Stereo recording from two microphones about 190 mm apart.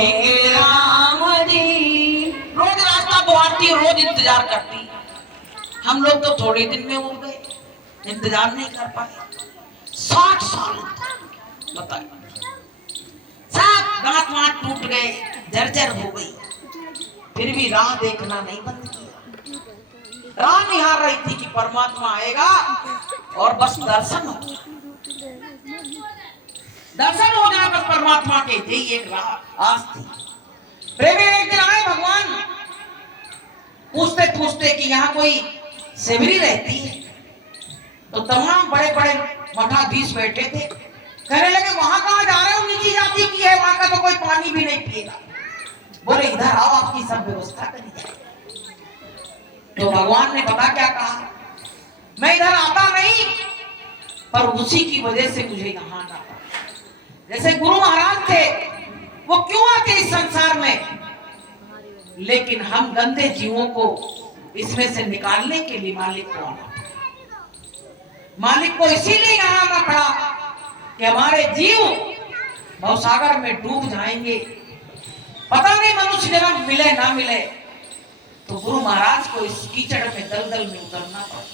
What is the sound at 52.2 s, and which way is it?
A woman's voice, 65° right (ahead or behind).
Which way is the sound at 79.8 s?
60° right (ahead or behind).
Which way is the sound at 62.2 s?
60° right (ahead or behind).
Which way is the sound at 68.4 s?
60° right (ahead or behind).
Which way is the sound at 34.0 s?
65° right (ahead or behind).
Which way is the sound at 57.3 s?
60° right (ahead or behind).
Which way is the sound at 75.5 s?
60° right (ahead or behind).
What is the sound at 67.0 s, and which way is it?
Children playing, 60° right (ahead or behind).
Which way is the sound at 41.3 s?
65° right (ahead or behind).